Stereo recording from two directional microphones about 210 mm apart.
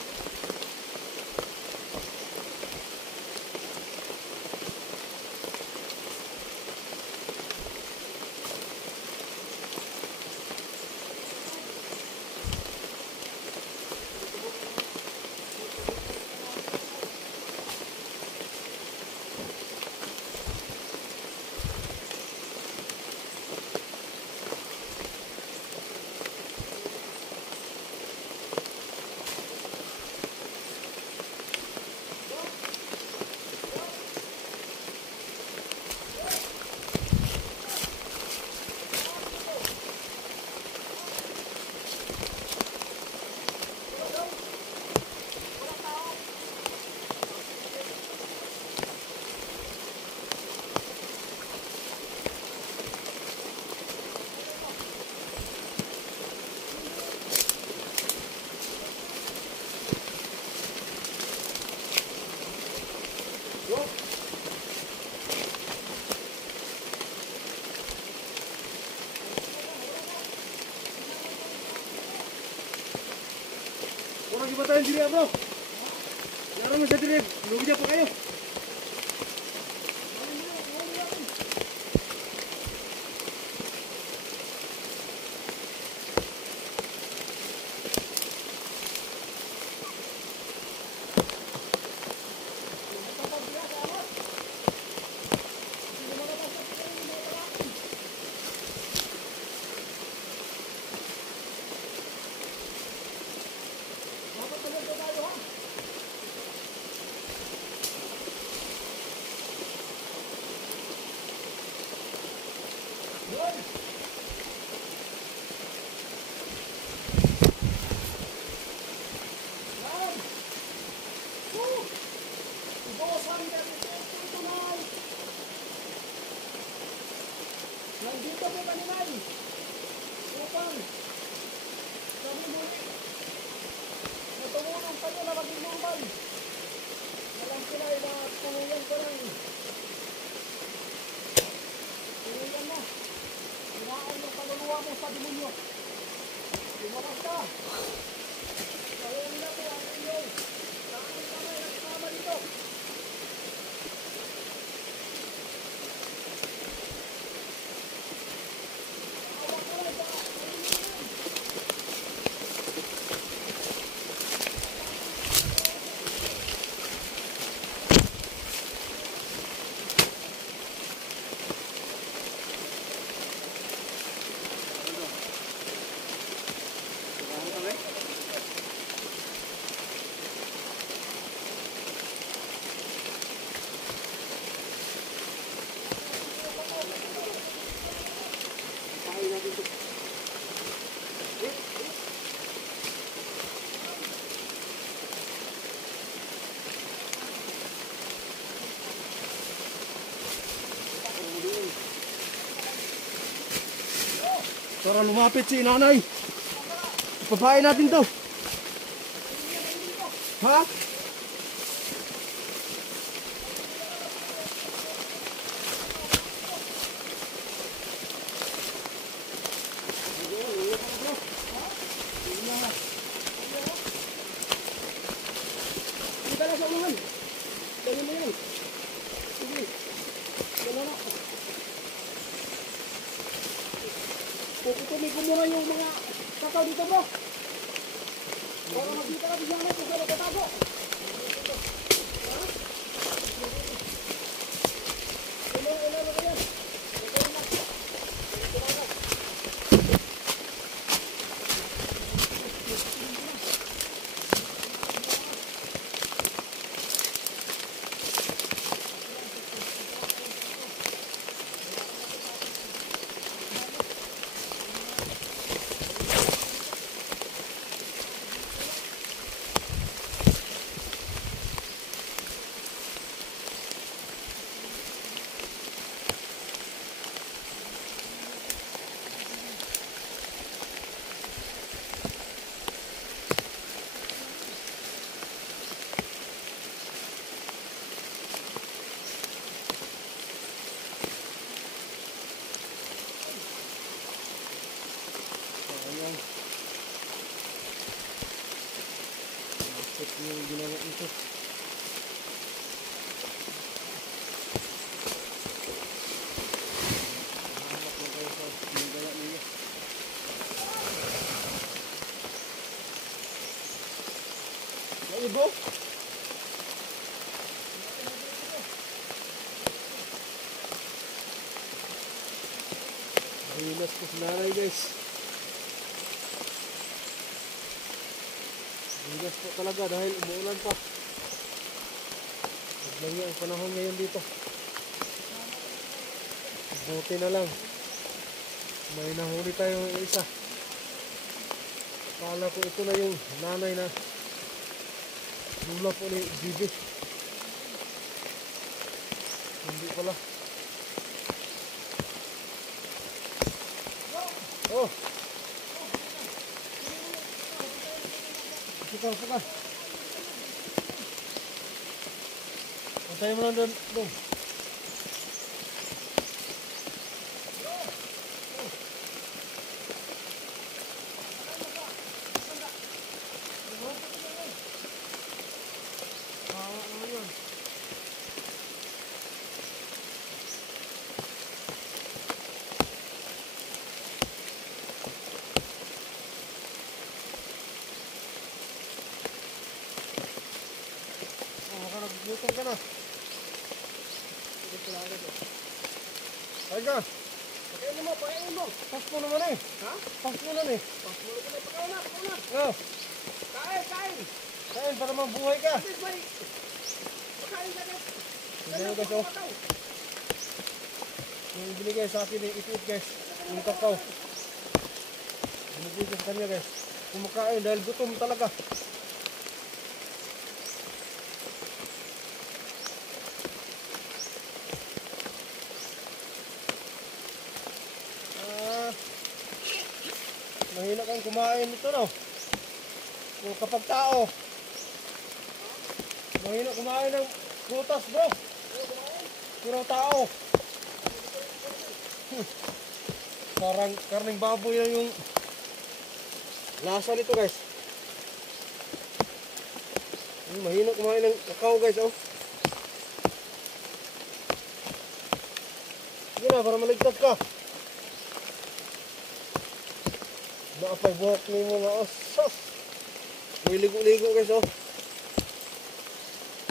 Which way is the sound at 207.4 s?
5° right (ahead or behind).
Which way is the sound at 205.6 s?
30° right (ahead or behind).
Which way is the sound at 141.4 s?
35° left (ahead or behind).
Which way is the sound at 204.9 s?
45° right (ahead or behind).